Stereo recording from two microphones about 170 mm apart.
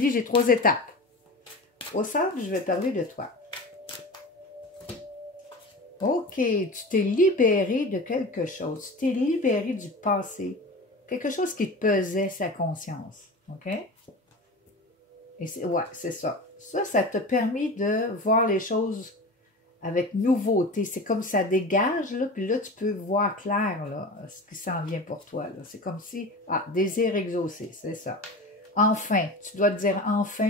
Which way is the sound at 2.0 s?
50° left (ahead or behind).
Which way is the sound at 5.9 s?
50° left (ahead or behind).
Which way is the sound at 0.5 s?
55° left (ahead or behind).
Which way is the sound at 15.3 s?
50° left (ahead or behind).